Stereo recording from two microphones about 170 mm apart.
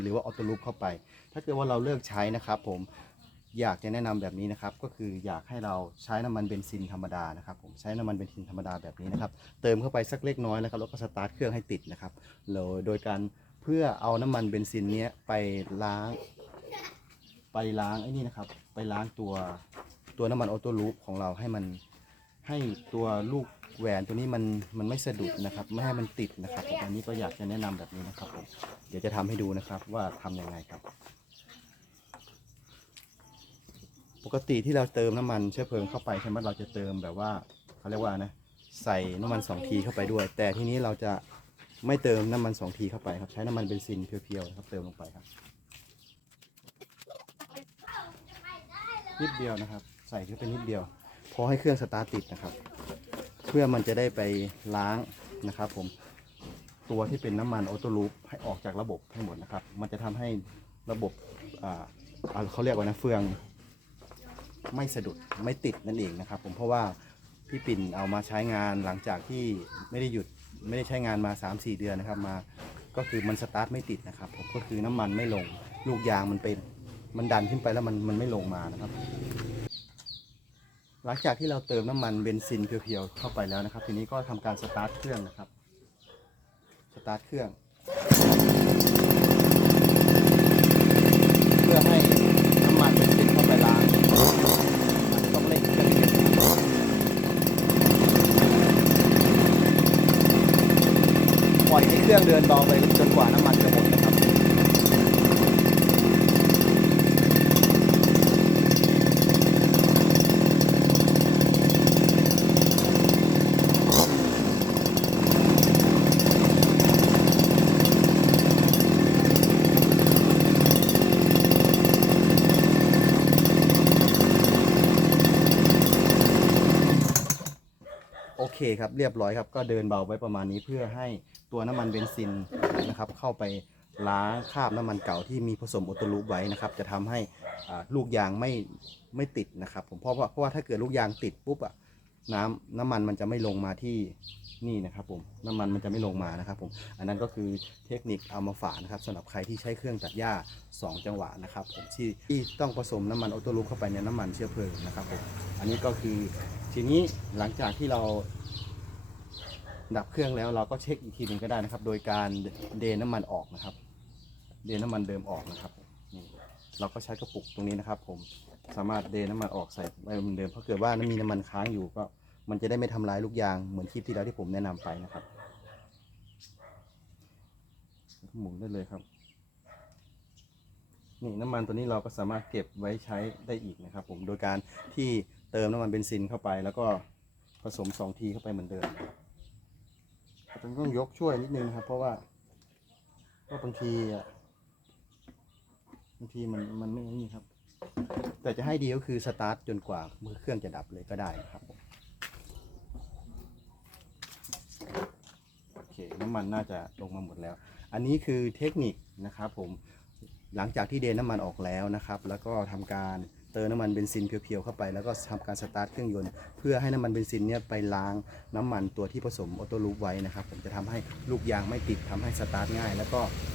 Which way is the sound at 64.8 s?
10° left (ahead or behind).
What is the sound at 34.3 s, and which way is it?
Speech, 5° left (ahead or behind).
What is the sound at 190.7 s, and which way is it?
Speech, 15° left (ahead or behind).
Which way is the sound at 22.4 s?
5° left (ahead or behind).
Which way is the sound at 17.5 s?
5° left (ahead or behind).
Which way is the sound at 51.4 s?
15° left (ahead or behind).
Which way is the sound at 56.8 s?
5° right (ahead or behind).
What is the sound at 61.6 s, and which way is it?
Speech, centre (ahead or behind).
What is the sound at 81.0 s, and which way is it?
Speech, 10° left (ahead or behind).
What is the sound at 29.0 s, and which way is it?
Speech, 10° left (ahead or behind).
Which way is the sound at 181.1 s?
15° left (ahead or behind).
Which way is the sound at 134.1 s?
15° left (ahead or behind).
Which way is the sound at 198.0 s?
10° left (ahead or behind).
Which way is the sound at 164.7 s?
10° left (ahead or behind).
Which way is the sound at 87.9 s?
15° right (ahead or behind).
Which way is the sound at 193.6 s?
15° left (ahead or behind).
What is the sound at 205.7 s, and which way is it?
Speech, 10° left (ahead or behind).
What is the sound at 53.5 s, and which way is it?
Speech, 15° left (ahead or behind).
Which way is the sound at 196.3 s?
10° left (ahead or behind).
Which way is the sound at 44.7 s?
10° left (ahead or behind).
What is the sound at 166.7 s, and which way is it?
Speech, 10° left (ahead or behind).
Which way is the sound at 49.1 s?
70° left (ahead or behind).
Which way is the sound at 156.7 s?
15° left (ahead or behind).